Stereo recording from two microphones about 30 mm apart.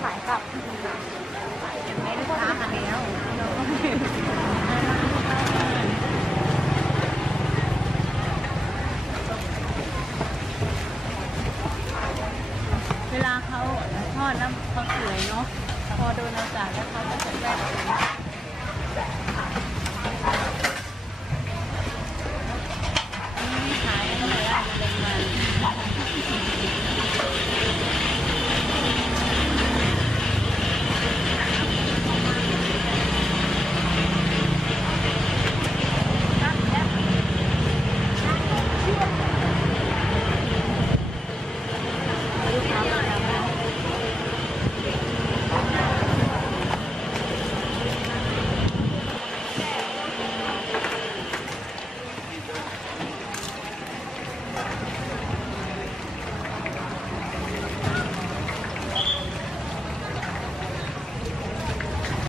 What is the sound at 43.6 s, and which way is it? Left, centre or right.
Vehicle, centre.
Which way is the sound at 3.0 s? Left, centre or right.
Centre.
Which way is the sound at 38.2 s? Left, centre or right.
Centre.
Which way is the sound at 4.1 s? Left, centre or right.
Centre.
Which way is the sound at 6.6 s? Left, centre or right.
Centre.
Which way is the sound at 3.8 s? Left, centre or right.
Right.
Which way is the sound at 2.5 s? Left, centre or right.
Right.